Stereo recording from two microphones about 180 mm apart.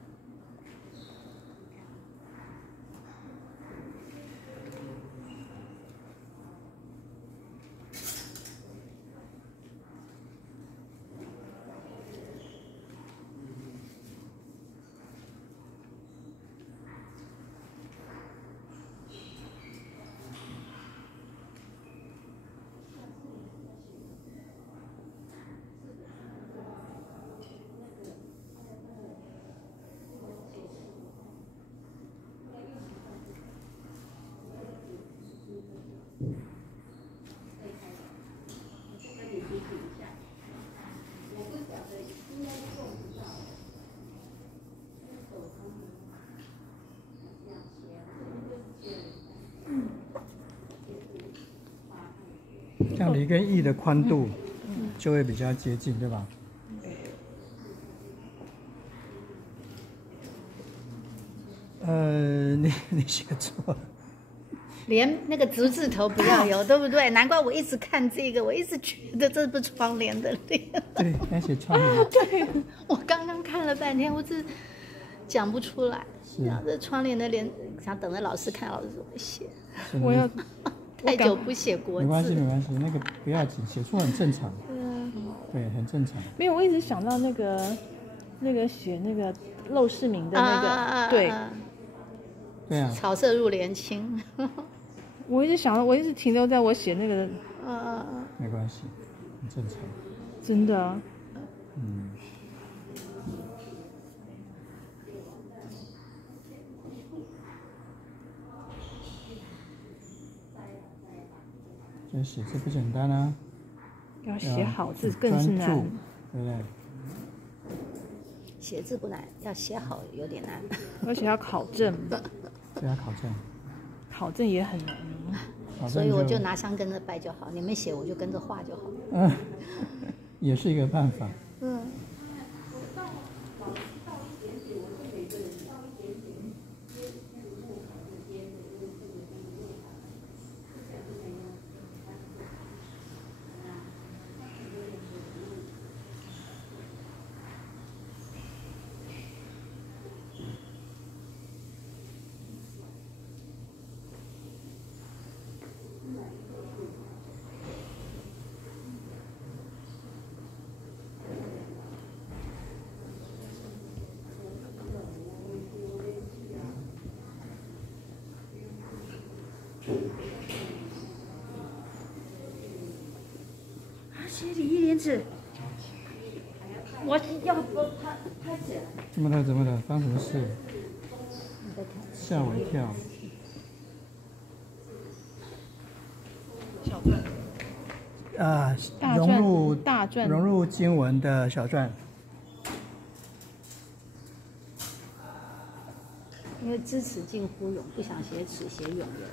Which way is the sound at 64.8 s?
10° left (ahead or behind).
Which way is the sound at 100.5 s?
20° left (ahead or behind).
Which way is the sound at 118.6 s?
10° right (ahead or behind).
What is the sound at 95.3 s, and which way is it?
Speech, 20° left (ahead or behind).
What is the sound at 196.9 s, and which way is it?
A woman's voice, 15° left (ahead or behind).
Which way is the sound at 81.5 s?
Centre (ahead or behind).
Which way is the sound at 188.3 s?
5° right (ahead or behind).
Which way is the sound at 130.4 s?
10° right (ahead or behind).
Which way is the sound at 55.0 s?
Centre (ahead or behind).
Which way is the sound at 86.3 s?
20° left (ahead or behind).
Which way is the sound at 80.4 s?
5° right (ahead or behind).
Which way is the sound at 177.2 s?
10° right (ahead or behind).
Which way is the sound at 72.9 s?
Centre (ahead or behind).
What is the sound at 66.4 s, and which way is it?
A woman's voice, 10° right (ahead or behind).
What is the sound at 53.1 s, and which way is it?
Speech, 10° left (ahead or behind).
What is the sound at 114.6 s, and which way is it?
Speech, 15° left (ahead or behind).